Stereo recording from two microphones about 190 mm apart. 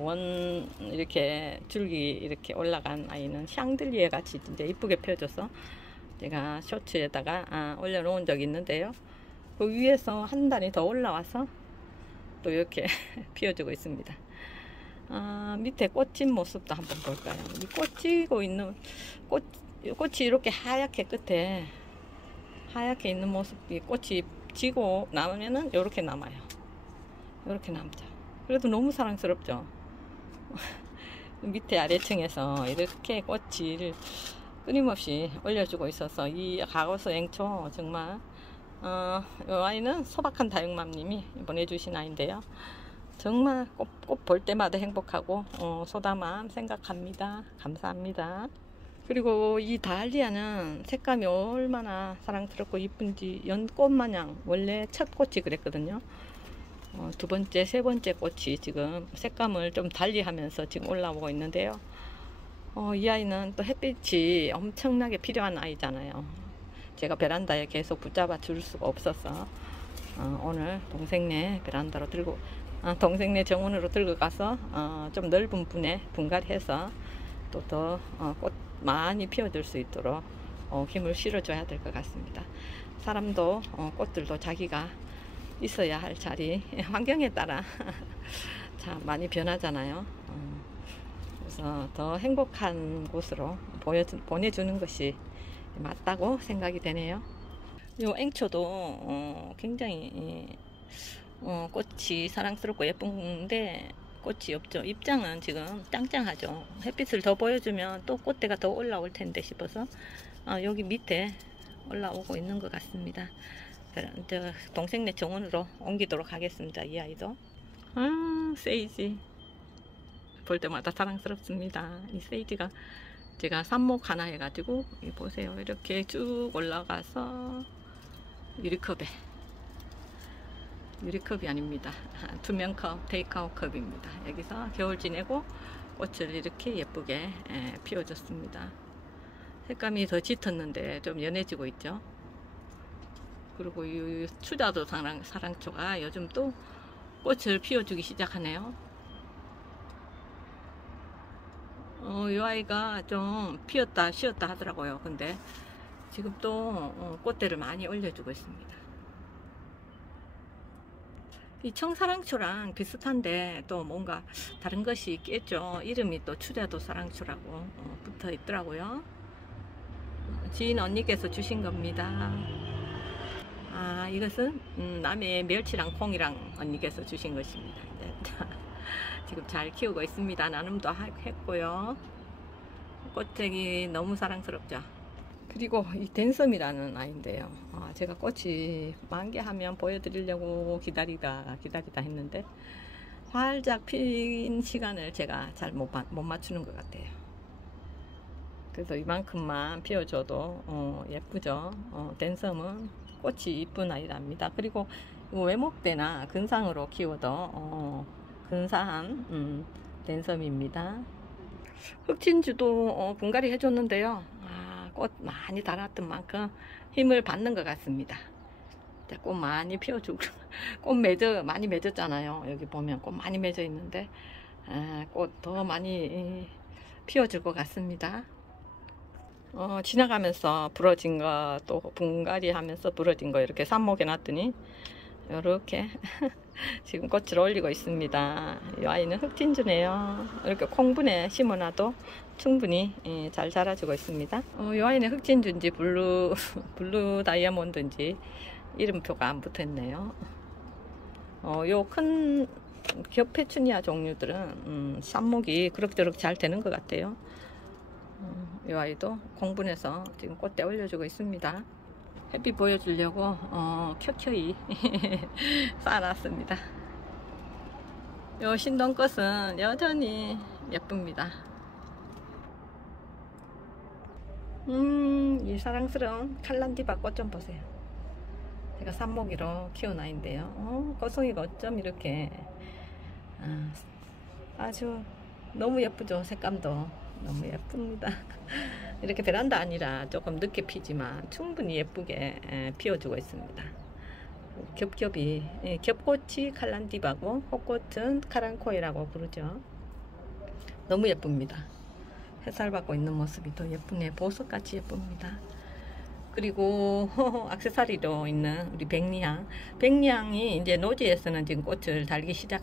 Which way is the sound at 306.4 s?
Centre (ahead or behind).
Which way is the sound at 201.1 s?
15° left (ahead or behind).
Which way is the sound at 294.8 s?
5° left (ahead or behind).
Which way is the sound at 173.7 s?
10° left (ahead or behind).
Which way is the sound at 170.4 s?
10° left (ahead or behind).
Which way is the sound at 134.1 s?
5° right (ahead or behind).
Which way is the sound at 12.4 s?
5° right (ahead or behind).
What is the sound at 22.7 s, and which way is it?
Speech, 5° left (ahead or behind).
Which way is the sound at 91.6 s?
10° right (ahead or behind).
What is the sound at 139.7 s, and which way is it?
Speech, 5° right (ahead or behind).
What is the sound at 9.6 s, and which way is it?
Speech, 10° right (ahead or behind).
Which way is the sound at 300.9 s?
Centre (ahead or behind).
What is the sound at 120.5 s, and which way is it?
Speech, centre (ahead or behind).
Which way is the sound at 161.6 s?
10° left (ahead or behind).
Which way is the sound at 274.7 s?
Centre (ahead or behind).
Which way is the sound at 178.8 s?
10° left (ahead or behind).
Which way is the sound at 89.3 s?
5° right (ahead or behind).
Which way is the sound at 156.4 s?
10° left (ahead or behind).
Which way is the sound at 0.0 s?
5° right (ahead or behind).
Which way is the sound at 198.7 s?
10° left (ahead or behind).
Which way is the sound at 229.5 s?
Centre (ahead or behind).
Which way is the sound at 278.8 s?
5° left (ahead or behind).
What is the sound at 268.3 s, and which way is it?
Speech, 5° right (ahead or behind).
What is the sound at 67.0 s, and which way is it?
Speech, 5° left (ahead or behind).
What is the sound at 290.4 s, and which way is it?
Speech, centre (ahead or behind).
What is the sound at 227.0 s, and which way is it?
Speech, 40° left (ahead or behind).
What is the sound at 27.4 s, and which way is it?
Speech, centre (ahead or behind).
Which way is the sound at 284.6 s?
5° left (ahead or behind).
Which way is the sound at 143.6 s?
Centre (ahead or behind).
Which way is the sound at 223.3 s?
5° right (ahead or behind).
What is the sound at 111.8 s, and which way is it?
Speech, centre (ahead or behind).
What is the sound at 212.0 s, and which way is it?
Speech, 5° right (ahead or behind).